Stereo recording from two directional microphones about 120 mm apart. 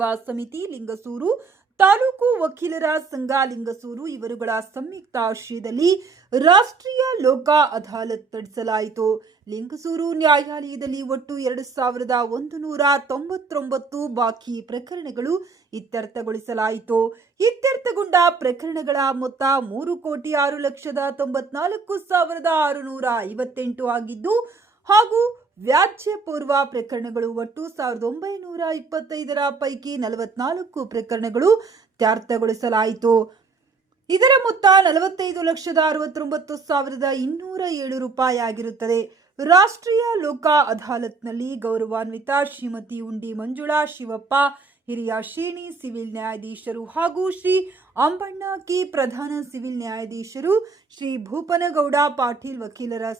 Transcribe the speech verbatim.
ಸಮಿತಿ ಲಿಂಗಸೂರು, ತಾಲೂಕು ವಕೀಲರ ಸಂಘ ಲಿಂಗಸೂರು ಇವರುಗಳ ಸಂಯುಕ್ತ ಆಶ್ರಯದಲ್ಲಿ ರಾಷ್ಟ್ರೀಯ ಲೋಕ ಅದಾಲತ್ ನಡೆಸಲಾಯಿತು. ಲಿಂಗಸೂರು ನ್ಯಾಯಾಲಯದಲ್ಲಿ ಒಟ್ಟು ಎರಡು ಸಾವಿರದ ಒಂದು ನೂರ ತೊಂಬತ್ತೊಂಬತ್ತು ಬಾಕಿ ಪ್ರಕರಣಗಳು ಇತ್ಯರ್ಥಗೊಳಿಸಲಾಯಿತು. ಇತ್ಯರ್ಥಗೊಂಡ ಪ್ರಕರಣಗಳ ಮೊತ್ತ ಮೂರು ಕೋಟಿ ಆರು ಲಕ್ಷದ ತೊಂಬತ್ನಾಲ್ಕು ಸಾವಿರದ ಆರುನೂರ ಐವತ್ತೆಂಟು ಆಗಿದ್ದು ಹಾಗೂ ವ್ಯಾಜ್ಯ ಪೂರ್ವ ಪ್ರಕರಣಗಳು ಒಟ್ಟು ಸಾವಿರದ ಒಂಬೈನೂರ ಇಪ್ಪತ್ತೈದರ ಪೈಕಿ ನಲವತ್ನಾಲ್ಕು ಪ್ರಕರಣಗಳು ಇತ್ಯರ್ಥಗೊಳಿಸಲಾಯಿತು. ಇದರ ಮೊತ್ತ ನಲವತ್ತೈದು ಲಕ್ಷದ ಅರವತ್ತೊಂಬತ್ತು ಸಾವಿರದ ಇನ್ನೂರ ಏಳು ರೂಪಾಯಿ ಆಗಿರುತ್ತದೆ. ರಾಷ್ಟ್ರೀಯ ಲೋಕ ಅದಾಲತ್ನಲ್ಲಿ ಗೌರವಾನ್ವಿತ ಶ್ರೀಮತಿ ಉಂಡಿ ಮಂಜುಳಾ ಶಿವಪ್ಪ, ಹಿರಿಯ ಶ್ರೇಣಿ ಸಿವಿಲ್ ನ್ಯಾಯಾಧೀಶರು ಹಾಗೂ ಶ್ರೀ ಅಂಬಣ್ಣ ಕಿ ಪ್ರಧಾನ ಸಿವಿಲ್ ನ್ಯಾಯಾಧೀಶರು, ಶ್ರೀ ಭೂಪನಗೌಡ ಪಾಟೀಲ್ ವಕೀಲರ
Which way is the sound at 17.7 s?
25° right (ahead or behind).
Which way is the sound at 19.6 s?
15° right (ahead or behind).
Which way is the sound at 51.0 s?
35° right (ahead or behind).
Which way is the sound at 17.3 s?
25° right (ahead or behind).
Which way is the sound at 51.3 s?
25° right (ahead or behind).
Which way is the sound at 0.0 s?
15° right (ahead or behind).